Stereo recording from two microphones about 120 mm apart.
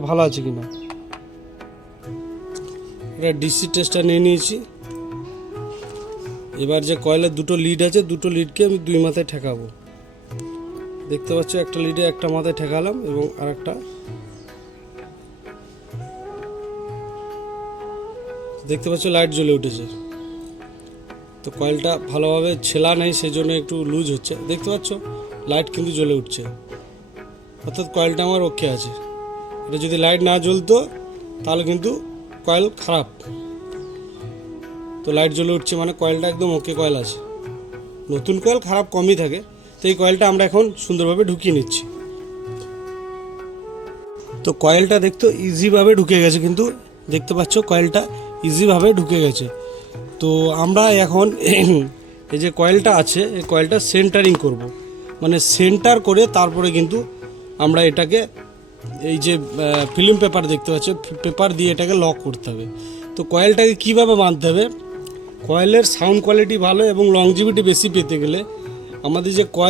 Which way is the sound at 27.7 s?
65° right (ahead or behind).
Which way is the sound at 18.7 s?
80° right.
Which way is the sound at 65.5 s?
90° right.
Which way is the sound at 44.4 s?
50° right (ahead or behind).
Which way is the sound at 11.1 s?
90° right.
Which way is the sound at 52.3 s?
90° right.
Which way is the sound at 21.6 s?
70° right (ahead or behind).